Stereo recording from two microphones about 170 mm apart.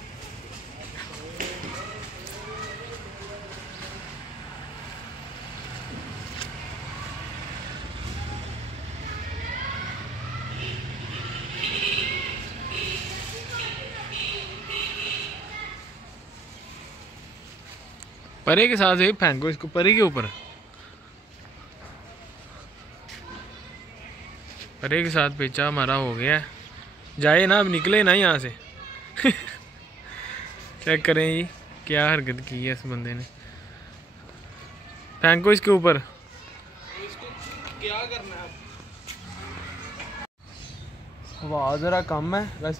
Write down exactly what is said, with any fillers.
परे के साथ ही फेंको इसको, परे के ऊपर, परे के साथ पेचा हमारा हो गया है। जाए ना, अब निकले ना यहाँ से। चेक करें जी क्या हरकत की है इस बंदे ने। फेंको इसके ऊपर। क्या करना है? हवा ज़रा कम है, बस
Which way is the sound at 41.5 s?
10° left (ahead or behind).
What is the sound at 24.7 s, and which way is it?
Speech, 5° left (ahead or behind).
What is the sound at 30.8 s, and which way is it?
Speech, 5° left (ahead or behind).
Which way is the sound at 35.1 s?
10° left (ahead or behind).